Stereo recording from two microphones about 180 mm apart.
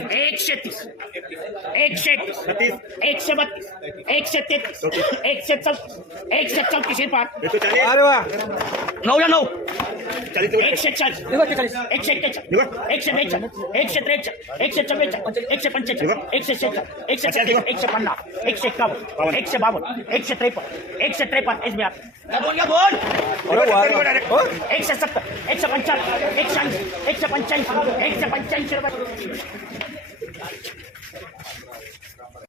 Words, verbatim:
एकशे तीस, एकशे एकतीस, एकशे बत्तीस, एकशे तेहतीस, एकशे चौतीस, एकशे चौतीस पाच. अरे वा, नऊला नऊ, एकशे चाळीस, एकशे एक्केचाळीस, एकशे बेचाळीस, एकशे त्रेचाळीस, एकशे चव्वेचाळीस, एकशे पंचेचाळीस, एकशे शेहेचाळीस, एकशे सत्तेचाळीस, एकशे पन्नास, एकशे एक्कावन्न, एकशे बावन्न, एकशे त्रेपन्न, एकशे त्रेपन्न, एस बी आर बोल, एकशे सत्तर, एकशे पंचाळीस, एकशे ऐंशी, एकशे पंच्याऐंशी, एकशे पंच्याऐंशी रुपये.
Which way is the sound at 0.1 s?
70° left (ahead or behind).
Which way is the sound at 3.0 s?
35° left (ahead or behind).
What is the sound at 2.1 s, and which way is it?
Speech, 50° left (ahead or behind).